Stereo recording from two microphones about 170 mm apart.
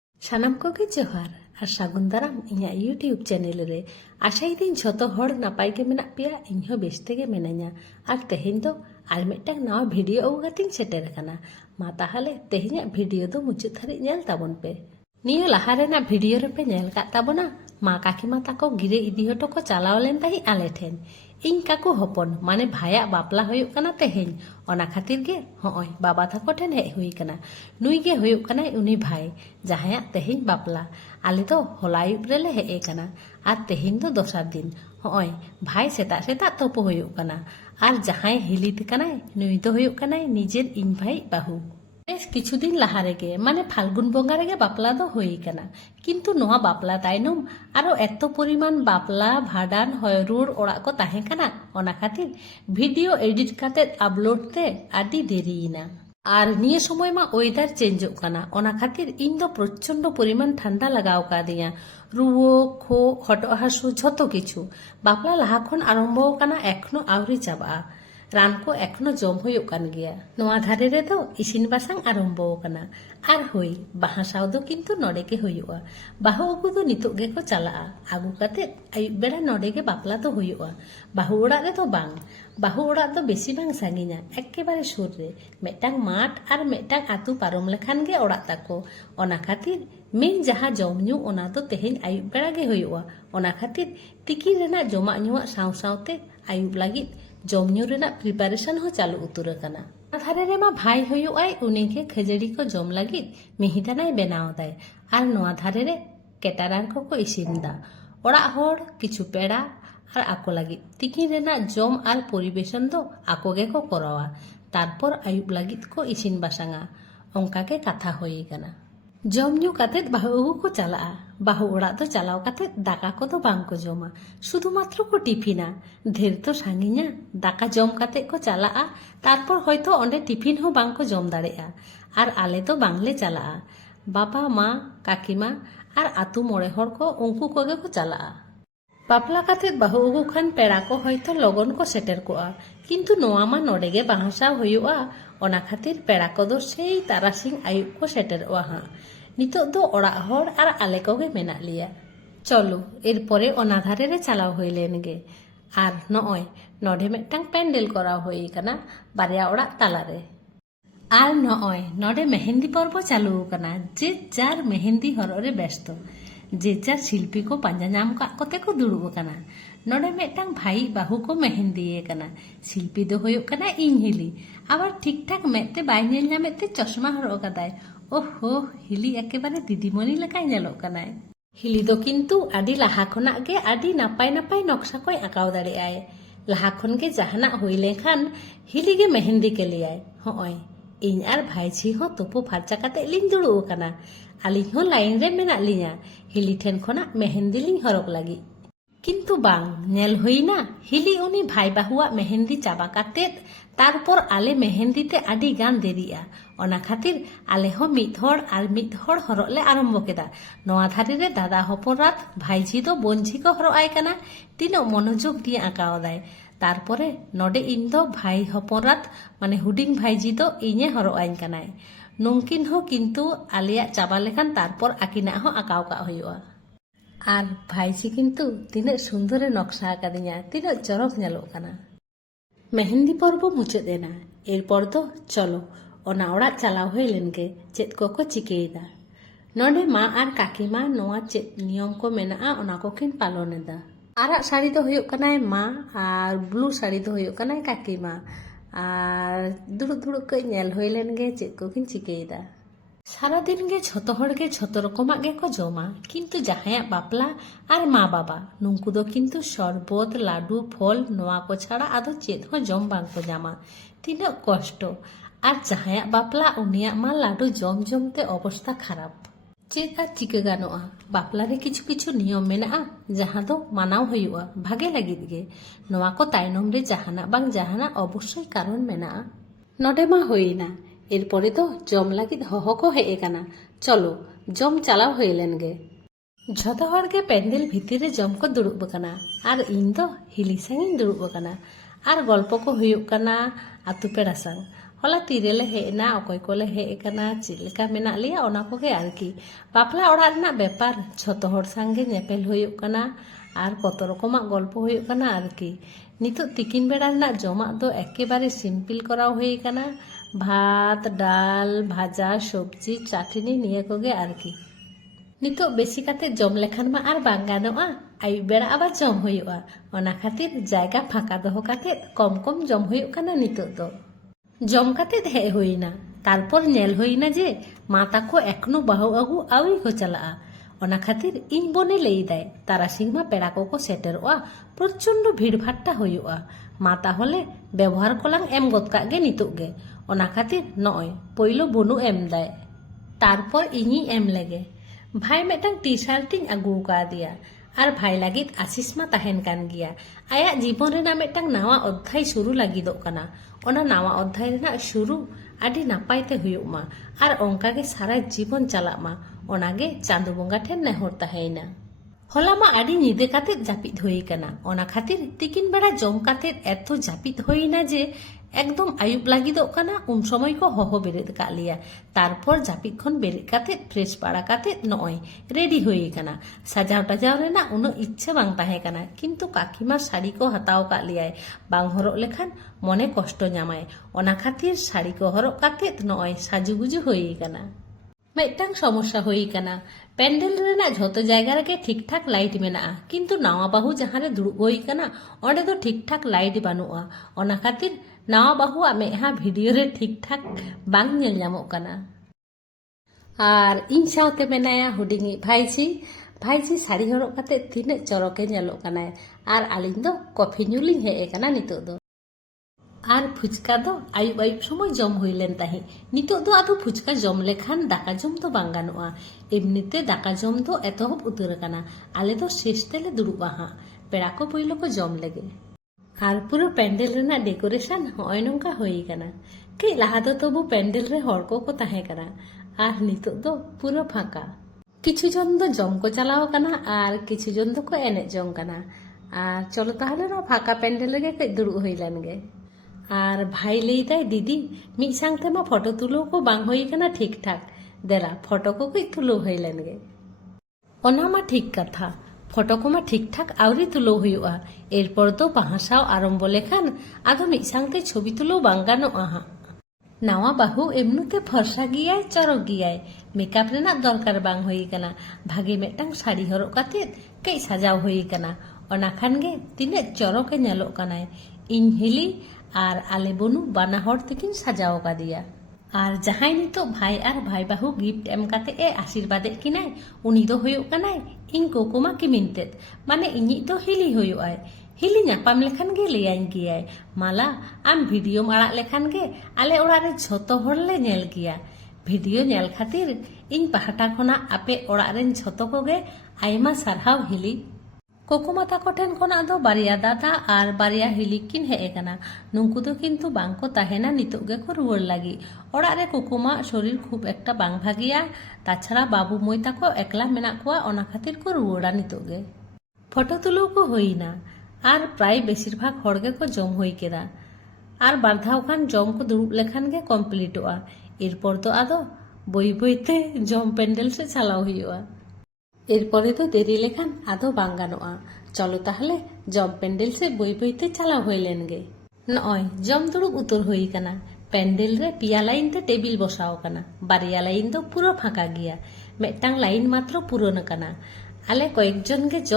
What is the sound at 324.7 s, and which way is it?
A woman's voice, 40° left (ahead or behind).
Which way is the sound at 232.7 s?
35° left (ahead or behind).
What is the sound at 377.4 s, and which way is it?
A woman's voice, 40° left (ahead or behind).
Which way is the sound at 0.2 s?
35° left (ahead or behind).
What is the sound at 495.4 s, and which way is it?
A woman's voice, 40° left (ahead or behind).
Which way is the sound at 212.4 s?
45° left (ahead or behind).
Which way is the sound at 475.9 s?
35° left (ahead or behind).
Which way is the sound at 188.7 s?
40° left (ahead or behind).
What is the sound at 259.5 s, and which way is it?
A woman's voice, 40° left (ahead or behind).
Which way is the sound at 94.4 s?
35° left (ahead or behind).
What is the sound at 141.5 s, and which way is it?
A woman's voice, 40° left (ahead or behind).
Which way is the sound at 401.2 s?
25° left (ahead or behind).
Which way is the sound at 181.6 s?
40° left (ahead or behind).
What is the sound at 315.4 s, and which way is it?
A woman's voice, 30° left (ahead or behind).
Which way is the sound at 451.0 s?
35° left (ahead or behind).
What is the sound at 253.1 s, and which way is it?
A woman's voice, 35° left (ahead or behind).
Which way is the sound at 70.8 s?
40° left (ahead or behind).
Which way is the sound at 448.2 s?
30° left (ahead or behind).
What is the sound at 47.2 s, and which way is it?
A woman's voice, 40° left (ahead or behind).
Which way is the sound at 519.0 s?
40° left (ahead or behind).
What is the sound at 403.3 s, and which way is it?
A woman's voice, 25° left (ahead or behind).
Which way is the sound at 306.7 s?
35° left (ahead or behind).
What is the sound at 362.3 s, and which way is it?
A woman's voice, 40° left (ahead or behind).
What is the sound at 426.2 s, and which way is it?
A woman's voice, 35° left (ahead or behind).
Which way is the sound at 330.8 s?
40° left (ahead or behind).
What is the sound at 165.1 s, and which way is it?
A woman's voice, 35° left (ahead or behind).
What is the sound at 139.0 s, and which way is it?
A woman's voice, 40° left (ahead or behind).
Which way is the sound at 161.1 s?
30° left (ahead or behind).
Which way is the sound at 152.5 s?
40° left (ahead or behind).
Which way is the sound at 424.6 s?
25° left (ahead or behind).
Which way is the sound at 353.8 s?
40° left (ahead or behind).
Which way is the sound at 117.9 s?
30° left (ahead or behind).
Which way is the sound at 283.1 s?
30° left (ahead or behind).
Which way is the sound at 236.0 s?
35° left (ahead or behind).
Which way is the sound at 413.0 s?
25° left (ahead or behind).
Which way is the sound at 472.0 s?
35° left (ahead or behind).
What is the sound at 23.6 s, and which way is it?
A woman's voice, 50° left (ahead or behind).